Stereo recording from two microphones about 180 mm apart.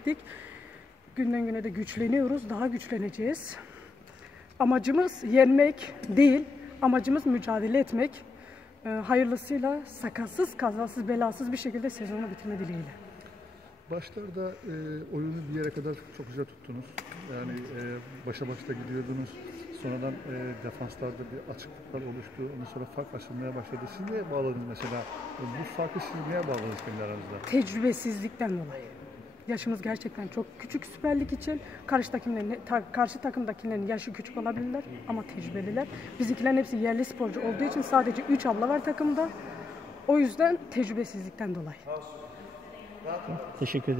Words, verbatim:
Günden güne de güçleniyoruz, daha güçleneceğiz. Amacımız yenmek değil, amacımız mücadele etmek. E, hayırlısıyla sakatsız, kazasız, belasız bir şekilde sezonu bitirme dileğiyle. Başlarda e, oyunu bir yere kadar çok güzel tuttunuz. Yani e, başa başta gidiyordunuz. Sonradan e, defanslarda bir açıklıklar oluştu. Ondan sonra fark açılmaya başladı. Siz neye bağladınız mesela? E, bu farkı siz neye bağladınız kendi aranızda? Tecrübesizlikten dolayı. Yaşımız gerçekten çok küçük Süper Lig için. Karşı takımların, ta, karşı takımdakilerin yaşı küçük olabilirler ama tecrübeliler. Bizimkilerin hepsi yerli sporcu olduğu için sadece üç abla var takımda. O yüzden tecrübesizlikten dolayı. Teşekkür ederim.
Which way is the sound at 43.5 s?
55° right (ahead or behind).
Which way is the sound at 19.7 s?
60° right (ahead or behind).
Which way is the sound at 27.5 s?
10° right (ahead or behind).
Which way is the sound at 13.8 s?
60° right (ahead or behind).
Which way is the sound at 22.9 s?
60° right (ahead or behind).